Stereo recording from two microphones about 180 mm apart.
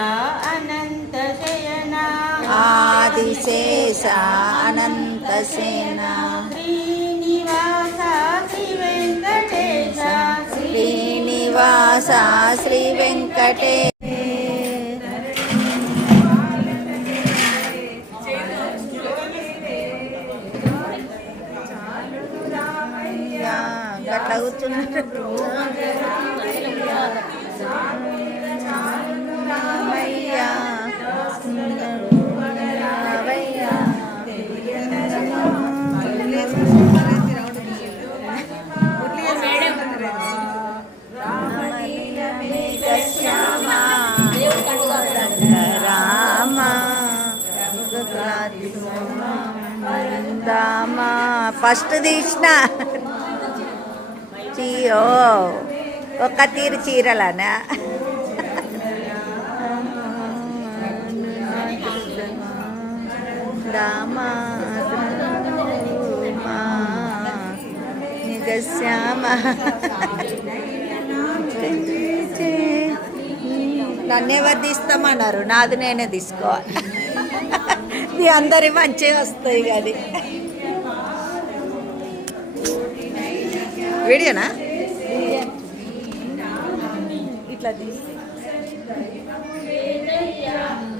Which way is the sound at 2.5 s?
25° right (ahead or behind).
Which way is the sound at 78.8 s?
55° right (ahead or behind).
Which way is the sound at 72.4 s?
10° right (ahead or behind).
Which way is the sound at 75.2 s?
20° right (ahead or behind).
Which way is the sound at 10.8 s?
25° right (ahead or behind).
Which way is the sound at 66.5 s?
Centre (ahead or behind).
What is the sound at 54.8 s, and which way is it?
A woman's voice, 5° right (ahead or behind).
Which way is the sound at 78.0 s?
15° right (ahead or behind).